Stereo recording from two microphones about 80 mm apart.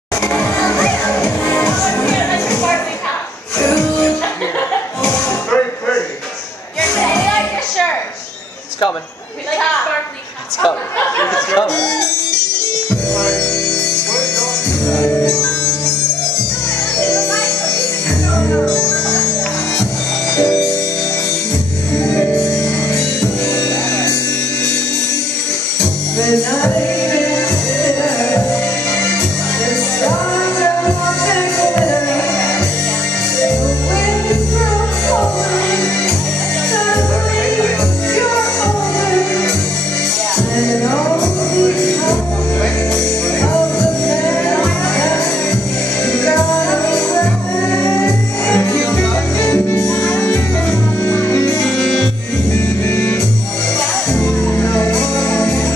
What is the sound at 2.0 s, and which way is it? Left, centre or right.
Music, left.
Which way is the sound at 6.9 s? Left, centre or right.
Left.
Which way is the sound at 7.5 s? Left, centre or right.
Centre.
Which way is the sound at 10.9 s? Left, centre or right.
Left.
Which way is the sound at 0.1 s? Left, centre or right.
Left.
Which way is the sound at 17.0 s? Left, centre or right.
Left.